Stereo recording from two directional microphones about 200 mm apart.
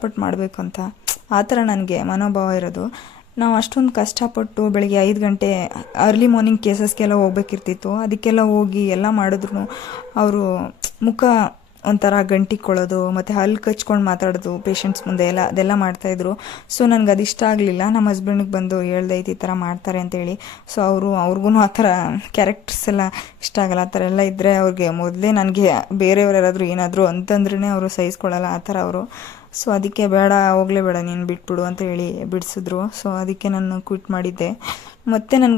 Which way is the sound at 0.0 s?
25° left (ahead or behind).